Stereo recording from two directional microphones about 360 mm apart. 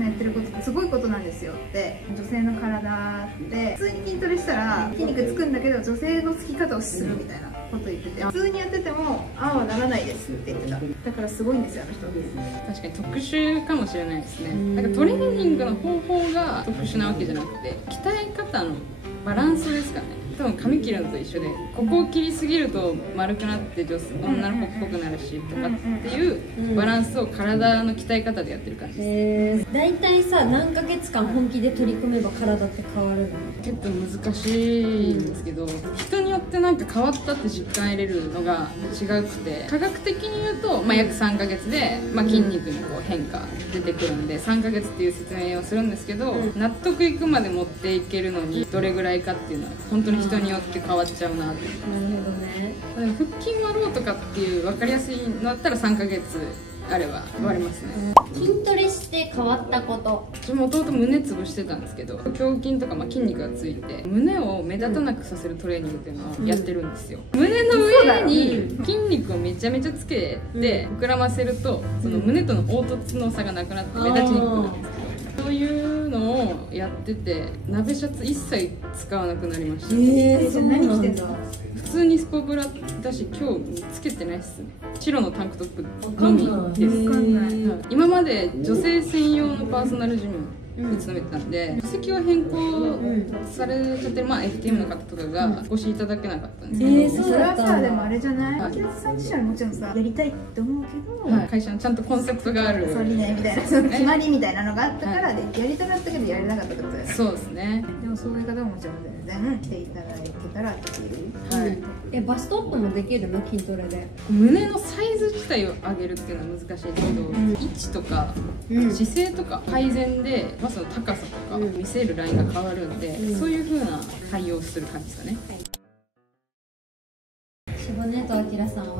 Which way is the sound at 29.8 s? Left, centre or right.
Centre.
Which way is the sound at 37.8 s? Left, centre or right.
Centre.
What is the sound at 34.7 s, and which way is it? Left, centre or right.
A woman's voice, centre.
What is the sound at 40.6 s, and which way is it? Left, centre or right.
A woman's voice, centre.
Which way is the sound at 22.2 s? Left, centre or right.
Centre.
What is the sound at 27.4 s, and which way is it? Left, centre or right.
A woman's voice, centre.